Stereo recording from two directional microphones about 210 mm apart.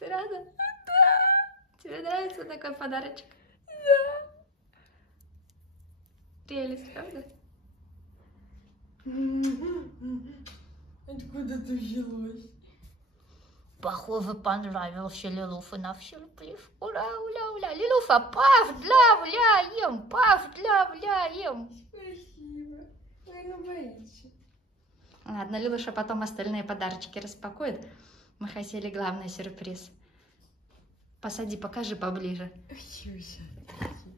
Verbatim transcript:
Ты рада? Да. Тебе нравится такой подарочек? Да. Прелесть, правда? Откуда ты взялась? Похоже, понравился Лилуфа наш сюрприз. Ура, уля, уля. Лилуфа, поздравляем, поздравляем. Спасибо. Ой, ну боится. Ладно, Лилуша потом остальные подарочки распакует. Мы хотели главный сюрприз. Посади, покажи поближе.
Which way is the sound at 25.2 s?
Centre (ahead or behind).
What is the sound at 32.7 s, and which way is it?
A woman's voice, 40° left (ahead or behind).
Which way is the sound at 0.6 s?
45° left (ahead or behind).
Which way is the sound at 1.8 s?
5° right (ahead or behind).